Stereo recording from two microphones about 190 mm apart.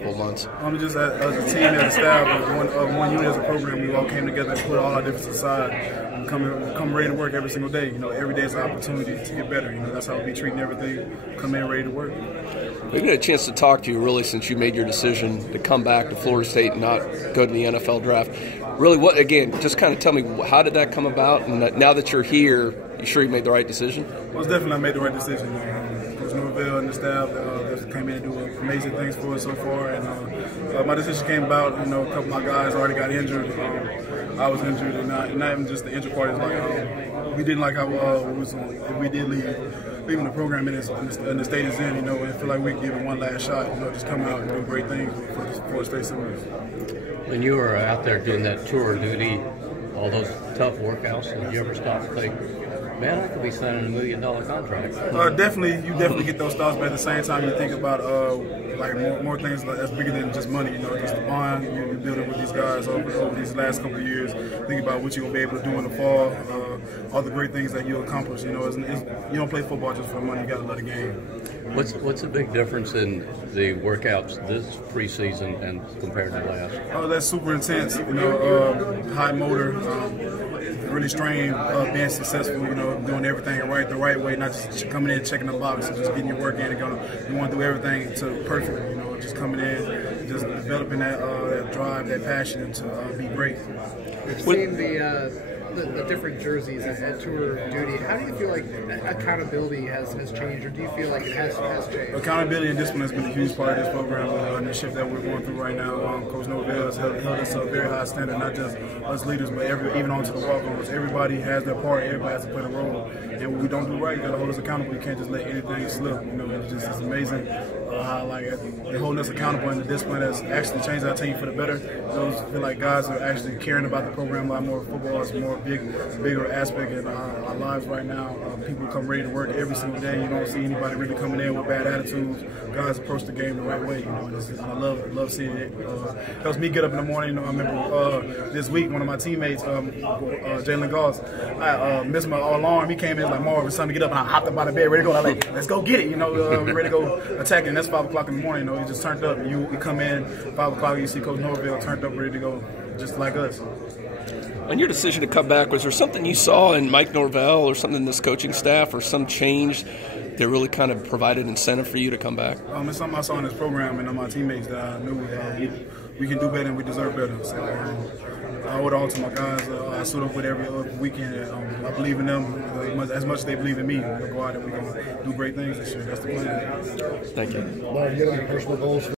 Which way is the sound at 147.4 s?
5° left (ahead or behind).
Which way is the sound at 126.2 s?
5° left (ahead or behind).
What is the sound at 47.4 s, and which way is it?
A man's voice, 40° right (ahead or behind).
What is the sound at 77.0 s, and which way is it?
A man's voice, 5° left (ahead or behind).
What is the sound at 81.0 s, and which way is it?
A man's voice, centre (ahead or behind).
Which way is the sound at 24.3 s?
5° left (ahead or behind).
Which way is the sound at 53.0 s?
40° right (ahead or behind).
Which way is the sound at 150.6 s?
5° left (ahead or behind).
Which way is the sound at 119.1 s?
5° left (ahead or behind).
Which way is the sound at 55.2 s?
Centre (ahead or behind).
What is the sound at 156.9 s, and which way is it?
Speech, 45° left (ahead or behind).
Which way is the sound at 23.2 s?
55° left (ahead or behind).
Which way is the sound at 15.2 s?
50° left (ahead or behind).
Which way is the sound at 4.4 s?
5° left (ahead or behind).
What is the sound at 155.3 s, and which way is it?
A man's voice, 40° left (ahead or behind).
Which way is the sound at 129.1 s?
5° left (ahead or behind).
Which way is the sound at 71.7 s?
50° right (ahead or behind).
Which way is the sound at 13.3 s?
40° left (ahead or behind).